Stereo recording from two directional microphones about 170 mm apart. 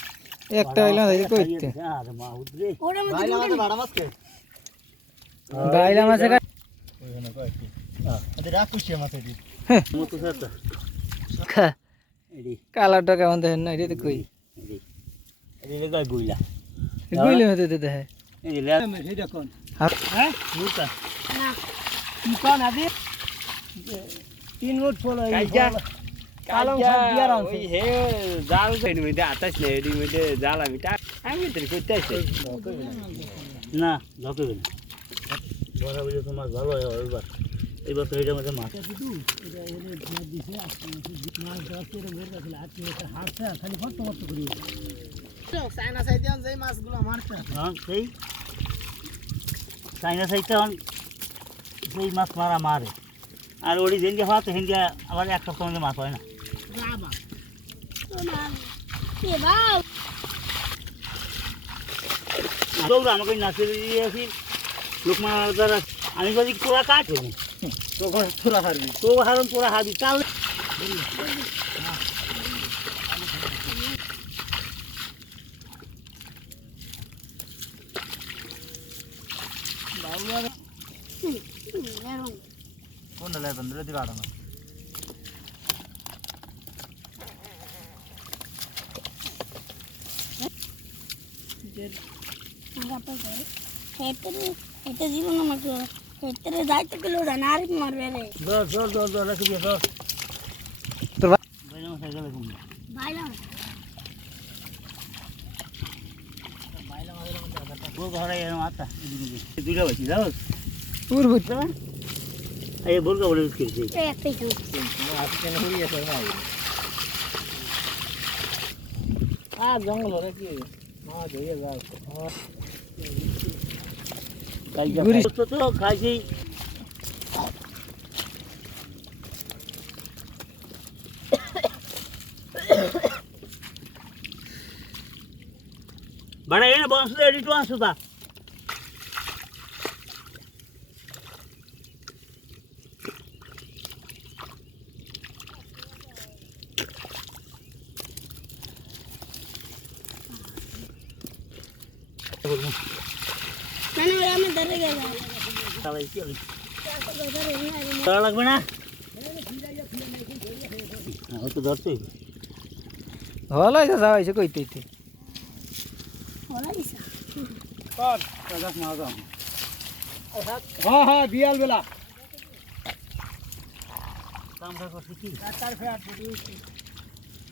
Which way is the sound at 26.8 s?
45° right (ahead or behind).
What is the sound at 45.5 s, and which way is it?
Speech, 55° right (ahead or behind).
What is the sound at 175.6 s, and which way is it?
Speech, 50° right (ahead or behind).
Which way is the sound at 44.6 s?
25° right (ahead or behind).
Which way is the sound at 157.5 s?
5° right (ahead or behind).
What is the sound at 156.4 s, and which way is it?
Splash, 10° right (ahead or behind).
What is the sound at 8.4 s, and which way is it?
Speech, 45° right (ahead or behind).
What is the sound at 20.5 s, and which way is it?
Speech, centre (ahead or behind).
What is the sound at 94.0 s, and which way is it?
Speech, 45° right (ahead or behind).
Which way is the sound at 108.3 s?
10° right (ahead or behind).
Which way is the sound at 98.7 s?
40° right (ahead or behind).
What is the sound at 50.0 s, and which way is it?
Speech, 5° right (ahead or behind).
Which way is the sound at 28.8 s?
65° right (ahead or behind).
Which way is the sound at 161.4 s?
25° right (ahead or behind).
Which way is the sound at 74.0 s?
10° right (ahead or behind).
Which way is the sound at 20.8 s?
10° right (ahead or behind).